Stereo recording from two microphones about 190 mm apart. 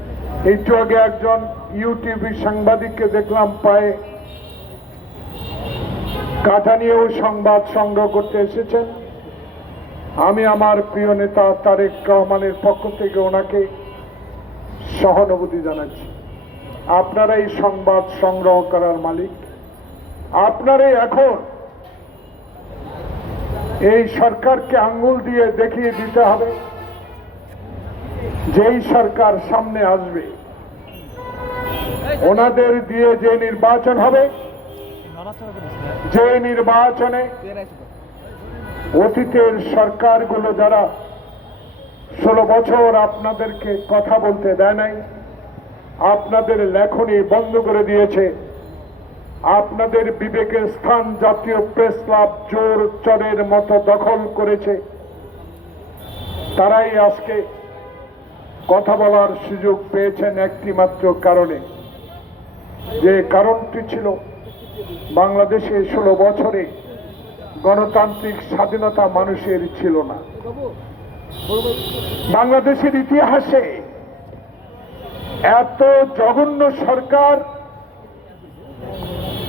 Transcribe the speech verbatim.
একটু আগে একজন ইউটিউবের সাংবাদিককে দেখলাম পায়ে কাঁটা নিয়েও সংবাদ সংগ্রহ করতে এসেছেন। আমি আমার প্রিয় নেতা তারেক রহমানের পক্ষ থেকে ওনাকে সহানুভূতি জানাচ্ছি। আপনারাই সংবাদ সংগ্রহ করার মালিক, আপনারাই এখন এই সরকারকে আঙ্গুল দিয়ে দেখিয়ে দিতে হবে যেই সরকার সামনে আসবে ওনাদের দিয়ে যে নির্বাচন হবে, যে নির্বাচনে অতীতের সরকারগুলো যারা ষোলো বছর আপনাদেরকে কথা বলতে দেয় নাই, আপনাদের লেখনী বন্ধ করে দিয়েছে, আপনাদের বিবেকের স্থান জাতীয় প্রেস ক্লাব জোর চরের মতো দখল করেছে, তারাই আজকে কথা বলার সুযোগ পেয়েছেন একটি মাত্র কারণে, যে কারণটি ছিল বাংলাদেশে ষোলো বছরে গণতান্ত্রিক স্বাধীনতা মানুষের ছিল না। বাংলাদেশের ইতিহাসে এত জঘন্য সরকার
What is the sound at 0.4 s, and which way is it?
A man's voice, 40° left (ahead or behind).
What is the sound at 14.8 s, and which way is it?
A man's voice, 40° left (ahead or behind).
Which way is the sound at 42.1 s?
45° left (ahead or behind).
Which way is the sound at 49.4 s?
45° left (ahead or behind).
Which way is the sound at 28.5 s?
45° left (ahead or behind).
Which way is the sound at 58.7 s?
45° left (ahead or behind).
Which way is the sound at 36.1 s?
45° left (ahead or behind).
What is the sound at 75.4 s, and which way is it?
A man's voice, 45° left (ahead or behind).